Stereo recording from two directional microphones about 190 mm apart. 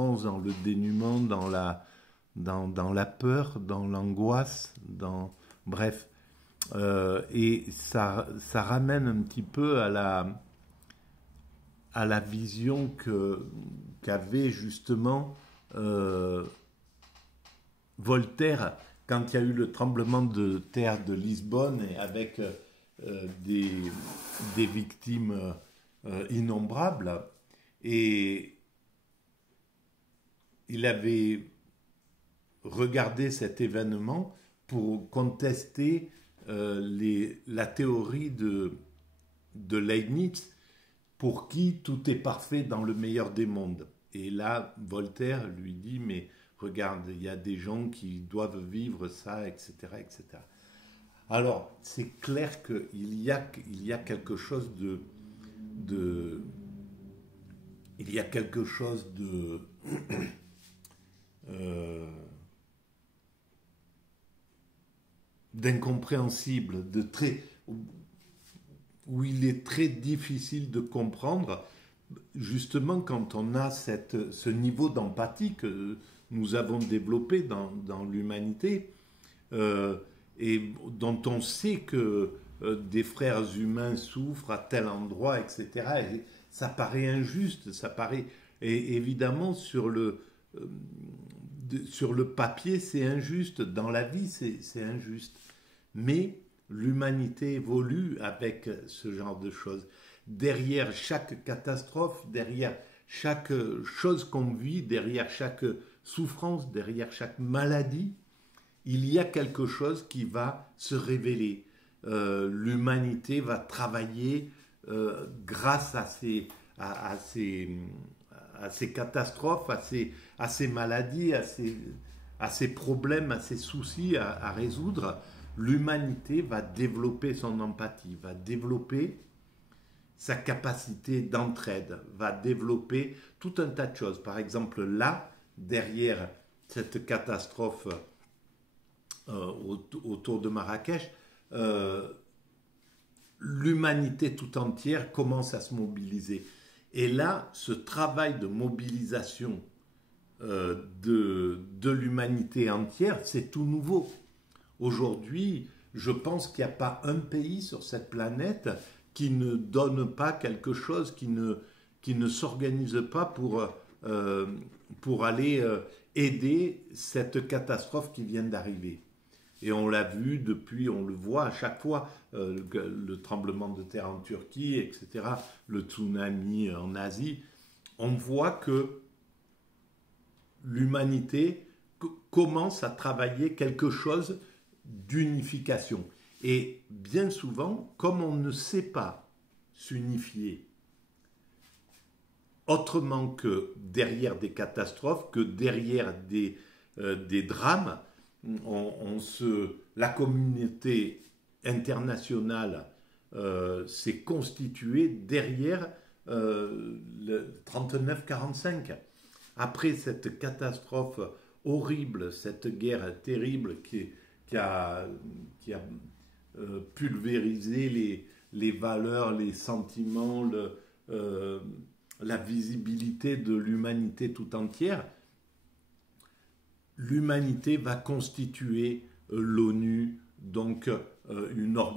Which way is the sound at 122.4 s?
5° left (ahead or behind).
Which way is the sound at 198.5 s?
10° left (ahead or behind).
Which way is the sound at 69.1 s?
Centre (ahead or behind).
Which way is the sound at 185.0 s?
15° left (ahead or behind).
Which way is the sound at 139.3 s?
5° right (ahead or behind).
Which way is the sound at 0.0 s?
10° left (ahead or behind).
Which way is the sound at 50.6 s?
20° left (ahead or behind).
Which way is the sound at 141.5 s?
15° left (ahead or behind).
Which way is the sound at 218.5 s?
15° left (ahead or behind).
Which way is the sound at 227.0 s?
5° left (ahead or behind).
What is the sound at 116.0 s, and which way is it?
Speech, 10° left (ahead or behind).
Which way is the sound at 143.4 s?
Centre (ahead or behind).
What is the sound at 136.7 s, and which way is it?
Speech, centre (ahead or behind).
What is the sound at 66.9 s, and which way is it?
Speech, 20° left (ahead or behind).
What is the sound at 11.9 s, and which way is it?
Speech, 5° left (ahead or behind).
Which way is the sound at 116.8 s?
Centre (ahead or behind).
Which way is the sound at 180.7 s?
5° right (ahead or behind).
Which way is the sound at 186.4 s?
Centre (ahead or behind).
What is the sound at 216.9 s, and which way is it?
Speech, centre (ahead or behind).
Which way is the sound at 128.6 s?
10° left (ahead or behind).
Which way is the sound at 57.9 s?
Centre (ahead or behind).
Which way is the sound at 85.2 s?
15° left (ahead or behind).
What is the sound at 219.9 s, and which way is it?
Speech, centre (ahead or behind).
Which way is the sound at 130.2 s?
Centre (ahead or behind).